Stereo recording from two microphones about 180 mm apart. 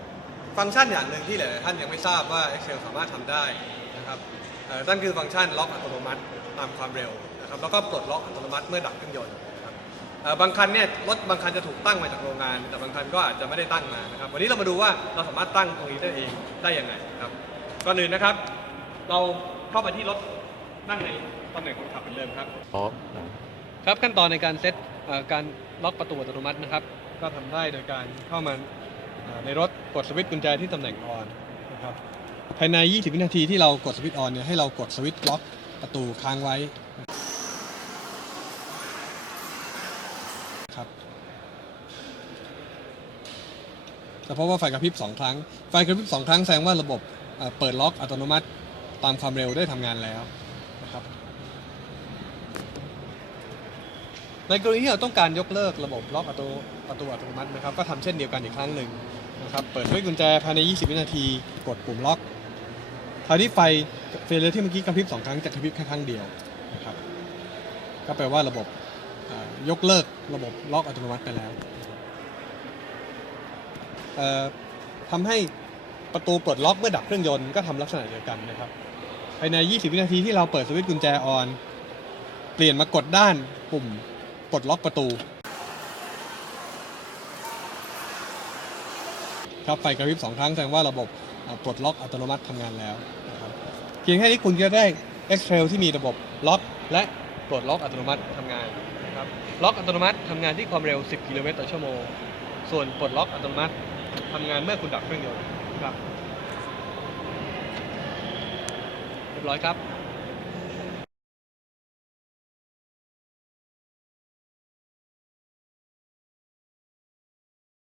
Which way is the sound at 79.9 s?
55° left (ahead or behind).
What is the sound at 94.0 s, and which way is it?
Speech, 45° left (ahead or behind).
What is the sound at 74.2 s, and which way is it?
Speech, 45° left (ahead or behind).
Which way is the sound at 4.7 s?
15° left (ahead or behind).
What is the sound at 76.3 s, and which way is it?
Speech, 5° left (ahead or behind).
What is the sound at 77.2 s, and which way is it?
Speech, 45° left (ahead or behind).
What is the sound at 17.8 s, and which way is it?
A man's voice, 10° left (ahead or behind).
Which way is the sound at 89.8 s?
40° left (ahead or behind).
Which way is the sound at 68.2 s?
50° left (ahead or behind).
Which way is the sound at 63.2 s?
50° left (ahead or behind).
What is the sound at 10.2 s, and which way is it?
A man's voice, 15° left (ahead or behind).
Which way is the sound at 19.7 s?
10° left (ahead or behind).